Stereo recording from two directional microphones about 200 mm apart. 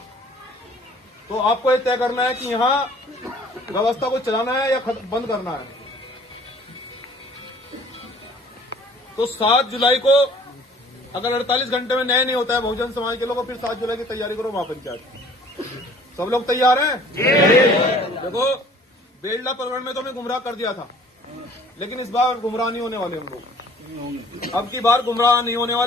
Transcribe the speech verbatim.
तो आपको ये तय करना है कि यहाँ व्यवस्था को चलाना है या बंद करना है। तो सात जुलाई को अगर अड़तालीस घंटे में न्याय नहीं होता है बहुजन समाज के लोगों, फिर सात जुलाई की तैयारी करो महापंचायत। सब लोग तैयार हैं? देखो बेलडा प्रकरण में तो हमें गुमराह कर दिया था, लेकिन इस बार गुमराह नहीं होने वाले हम लोग। अब की बार गुमराह नहीं होने वाले।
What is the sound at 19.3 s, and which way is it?
A man's voice, 15° left (ahead or behind).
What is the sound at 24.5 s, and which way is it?
A man's voice, 15° left (ahead or behind).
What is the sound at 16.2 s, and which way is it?
A man's voice, 15° left (ahead or behind).